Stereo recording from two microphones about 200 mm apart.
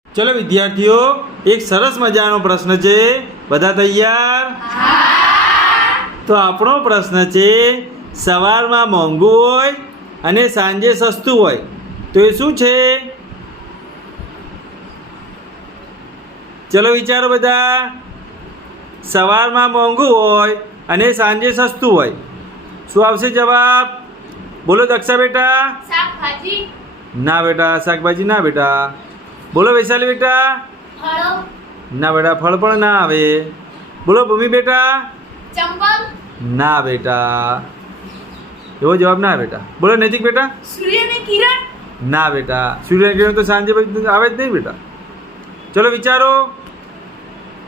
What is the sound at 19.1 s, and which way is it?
A man's voice, 10° right (ahead or behind).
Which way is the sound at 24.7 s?
10° right (ahead or behind).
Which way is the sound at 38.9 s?
10° right (ahead or behind).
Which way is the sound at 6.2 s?
20° right (ahead or behind).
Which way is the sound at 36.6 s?
10° right (ahead or behind).